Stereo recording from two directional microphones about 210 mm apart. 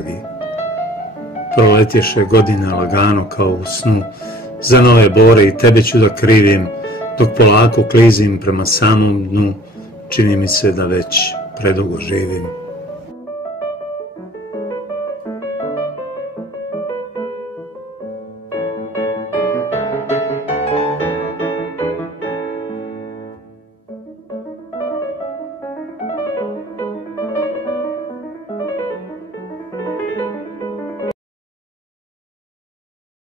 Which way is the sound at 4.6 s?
45° left (ahead or behind).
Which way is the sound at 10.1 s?
45° left (ahead or behind).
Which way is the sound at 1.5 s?
45° left (ahead or behind).